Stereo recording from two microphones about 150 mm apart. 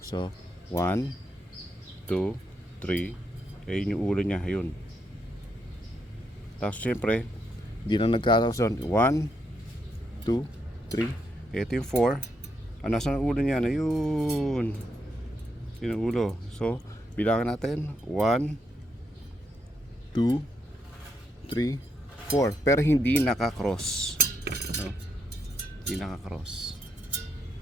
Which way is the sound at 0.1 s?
25° left (ahead or behind).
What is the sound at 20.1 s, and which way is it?
Speech, 30° left (ahead or behind).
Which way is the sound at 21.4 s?
25° left (ahead or behind).